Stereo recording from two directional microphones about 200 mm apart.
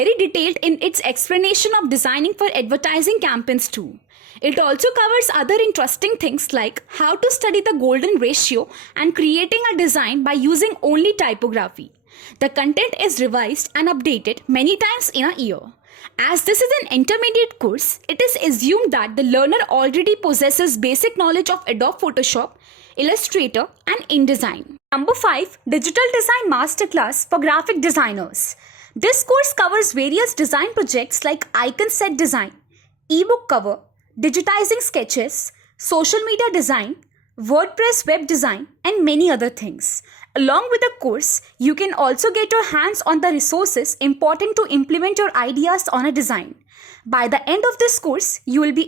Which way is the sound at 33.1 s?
15° right (ahead or behind).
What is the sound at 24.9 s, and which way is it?
A woman's voice, 5° right (ahead or behind).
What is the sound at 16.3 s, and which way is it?
A woman's voice, 45° right (ahead or behind).